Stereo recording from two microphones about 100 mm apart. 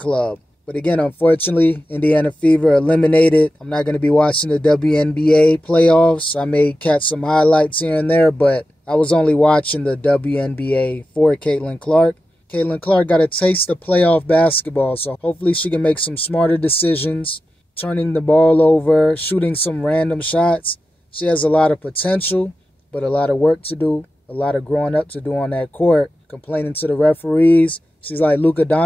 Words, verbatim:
club. But again, unfortunately, Indiana Fever eliminated. I'm not going to be watching the W N B A playoffs. I may catch some highlights here and there, but I was only watching the W N B A for Caitlin Clark. Caitlin Clark got a taste of playoff basketball, so hopefully she can make some smarter decisions, turning the ball over, shooting some random shots. She has a lot of potential, but a lot of work to do, a lot of growing up to do on that court, complaining to the referees. She's like Luka Doncic.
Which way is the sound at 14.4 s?
20° left (ahead or behind).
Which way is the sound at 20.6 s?
60° left (ahead or behind).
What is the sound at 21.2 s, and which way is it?
Speech, 15° left (ahead or behind).